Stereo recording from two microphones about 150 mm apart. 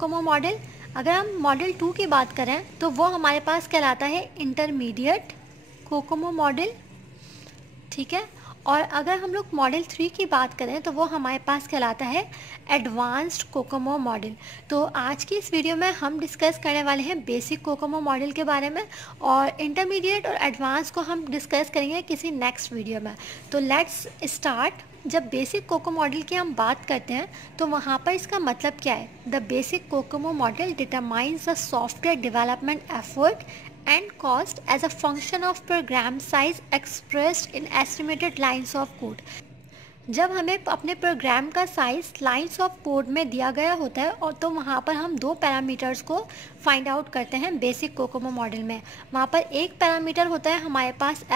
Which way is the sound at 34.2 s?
20° right (ahead or behind).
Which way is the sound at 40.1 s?
10° right (ahead or behind).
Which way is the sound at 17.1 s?
10° right (ahead or behind).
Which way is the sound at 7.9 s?
10° right (ahead or behind).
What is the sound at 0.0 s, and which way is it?
A woman's voice, 10° right (ahead or behind).